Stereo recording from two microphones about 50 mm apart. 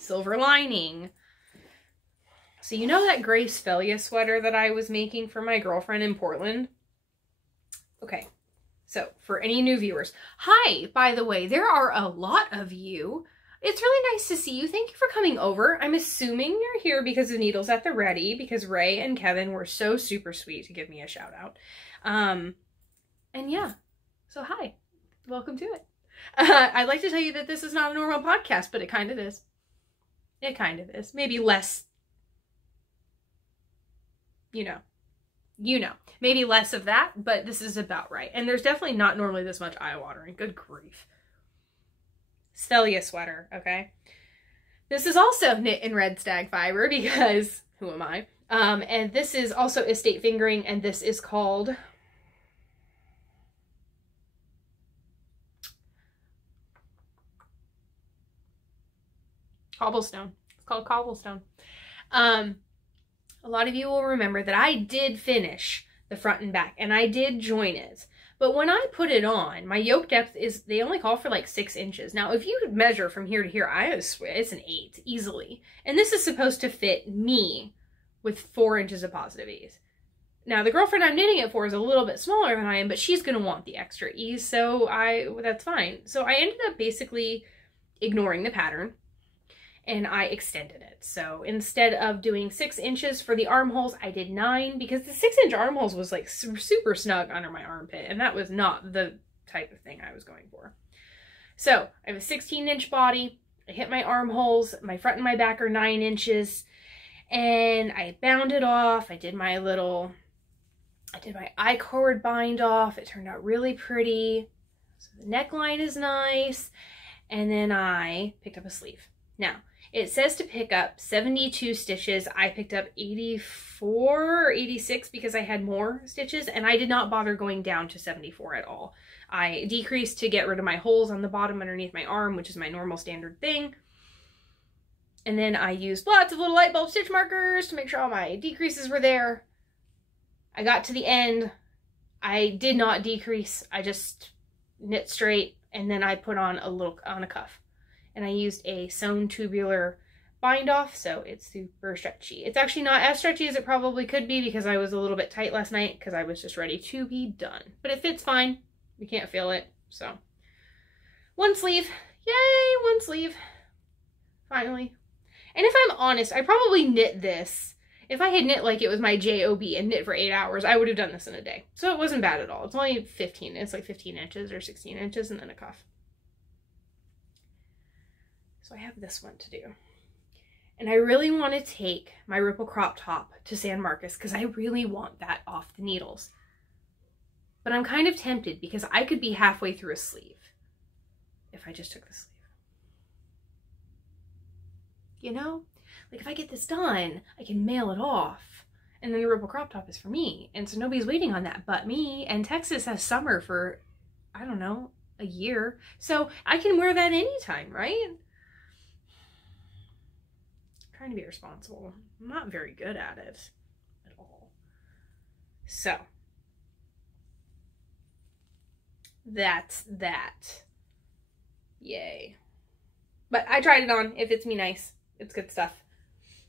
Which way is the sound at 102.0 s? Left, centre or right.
Right.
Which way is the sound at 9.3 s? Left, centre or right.
Centre.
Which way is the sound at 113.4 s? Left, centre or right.
Centre.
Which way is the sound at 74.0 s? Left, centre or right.
Centre.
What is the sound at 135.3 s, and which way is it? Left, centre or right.
Speech, right.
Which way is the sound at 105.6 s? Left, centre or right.
Centre.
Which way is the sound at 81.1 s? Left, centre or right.
Right.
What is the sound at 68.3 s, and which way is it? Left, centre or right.
Speech, right.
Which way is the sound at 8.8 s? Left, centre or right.
Right.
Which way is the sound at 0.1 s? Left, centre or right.
Centre.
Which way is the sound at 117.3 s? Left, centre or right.
Centre.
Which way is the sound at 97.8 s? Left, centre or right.
Right.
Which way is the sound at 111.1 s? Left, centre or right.
Centre.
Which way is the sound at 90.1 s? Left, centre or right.
Right.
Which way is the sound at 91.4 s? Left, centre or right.
Right.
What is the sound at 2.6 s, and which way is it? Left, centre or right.
Speech, centre.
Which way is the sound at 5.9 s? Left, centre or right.
Right.